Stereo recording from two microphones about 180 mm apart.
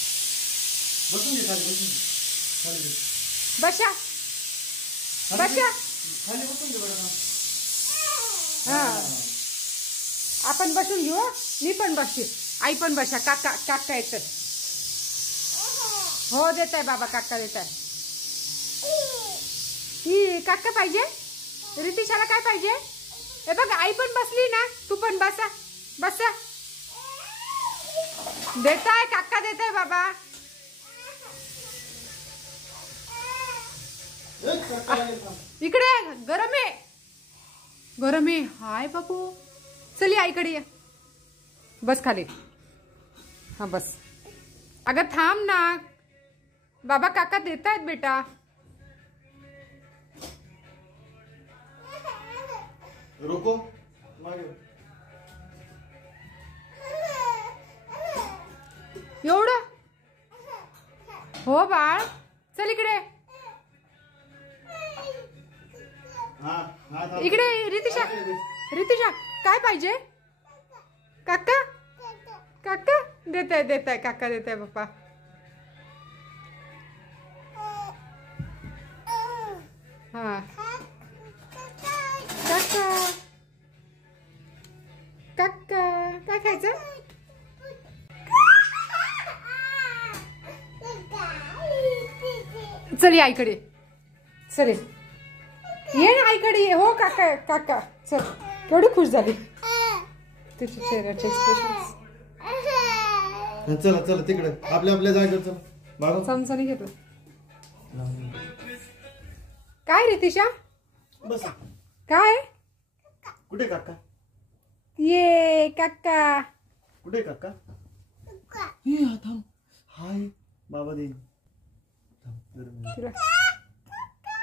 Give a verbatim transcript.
बसून घे खाली, बसून खाली बसा बसा खाली बसून घे बरं. हा आपण बसून घेऊ. मी पण बसते, आई पण बसा. काका काका येत हो, देत आहे बाबा, काका देत आहे. ही काका पाहिजे. रितिशाला काय पाहिजे? हे बघ आई पण बसली ना, तू पण बसा बसा. देत आहे काका, देत आहे बाबा. इकडे गरम आहे, गरम आहे. हाय बाबू, चल आईकडे ये. बस खाली. हा बस. अगं थांब ना बाबा, काका देत आहेत बेटा. रुको एवढं हो बाळ, चल इकडे इकडे. रितिशा रितिशा काय पाहिजे? काका काका देत आहे, देत आहे काका, देत आहे पप्पा. हा काका काका काय खायचं? चल आईकडे, चल ये ना आईकडे ये. हो काका काका चल. केवढी खुश झाली तिच्या चेहऱ्याचे एक्सप्रेशन. चला चला तिकडे आपल्या आपल्या जागेवर चल. बाबा चमचाने घेतलं. काय रितिशा? बस काय? कुठे काका? ये काका कुठे? काका ये थांब. हाय बाबा देईन.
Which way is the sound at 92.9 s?
10° right (ahead or behind).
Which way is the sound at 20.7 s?
15° left (ahead or behind).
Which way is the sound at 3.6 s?
20° left (ahead or behind).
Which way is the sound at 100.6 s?
15° left (ahead or behind).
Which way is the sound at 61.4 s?
10° left (ahead or behind).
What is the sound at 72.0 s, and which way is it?
Music, 15° left (ahead or behind).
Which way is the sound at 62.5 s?
10° left (ahead or behind).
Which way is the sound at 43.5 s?
15° right (ahead or behind).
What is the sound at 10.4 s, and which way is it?
Speech, 15° left (ahead or behind).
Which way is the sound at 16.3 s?
20° left (ahead or behind).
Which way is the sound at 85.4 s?
25° left (ahead or behind).